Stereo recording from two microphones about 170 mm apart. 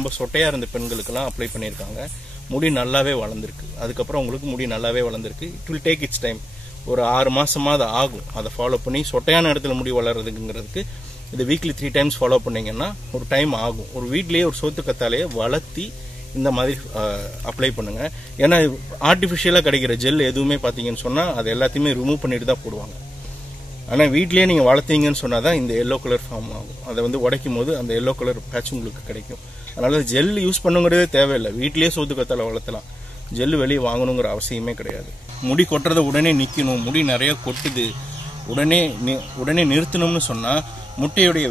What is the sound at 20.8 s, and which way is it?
Speech, 5° left (ahead or behind).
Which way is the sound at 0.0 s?
5° left (ahead or behind).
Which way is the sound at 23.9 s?
5° left (ahead or behind).